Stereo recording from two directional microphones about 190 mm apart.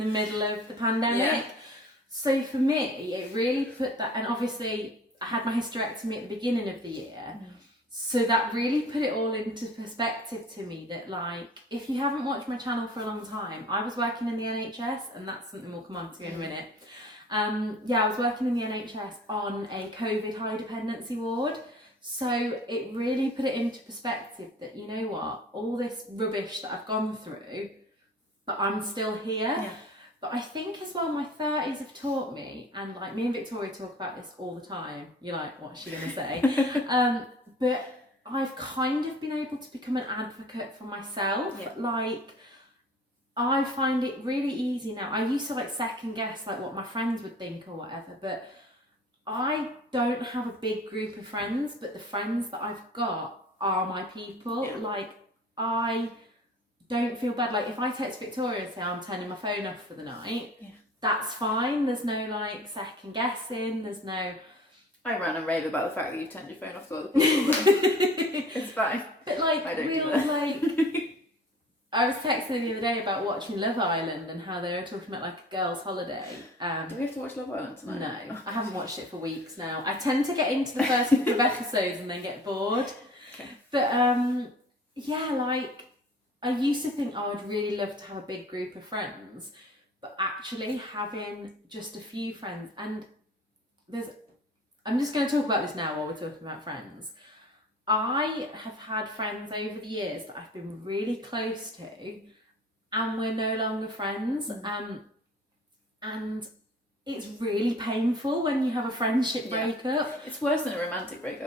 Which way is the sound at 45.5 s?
25° right (ahead or behind).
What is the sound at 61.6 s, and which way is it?
A woman's voice, 25° right (ahead or behind).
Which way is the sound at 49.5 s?
25° right (ahead or behind).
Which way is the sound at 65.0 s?
10° left (ahead or behind).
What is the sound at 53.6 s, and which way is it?
A woman's voice, 25° right (ahead or behind).